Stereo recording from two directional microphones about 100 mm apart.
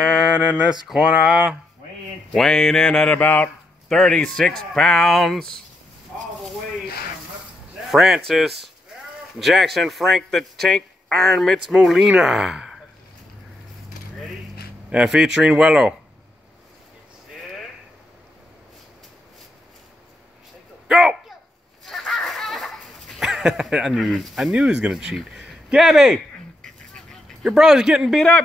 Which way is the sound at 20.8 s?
5° right (ahead or behind).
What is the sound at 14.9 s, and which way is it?
Speech, 10° right (ahead or behind).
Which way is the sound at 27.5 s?
5° right (ahead or behind).